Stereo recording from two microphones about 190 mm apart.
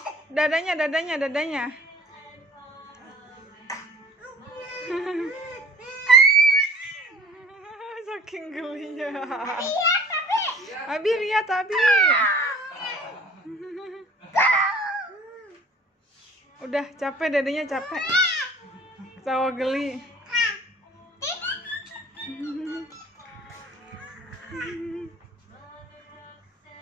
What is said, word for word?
Dadanya, dadanya, dadanya. Saking gelinya. Abi lihat Abi. Udah capek, dadanya capek. Ketawa geli.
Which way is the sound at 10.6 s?
Centre (ahead or behind).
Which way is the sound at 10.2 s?
15° left (ahead or behind).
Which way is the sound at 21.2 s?
10° left (ahead or behind).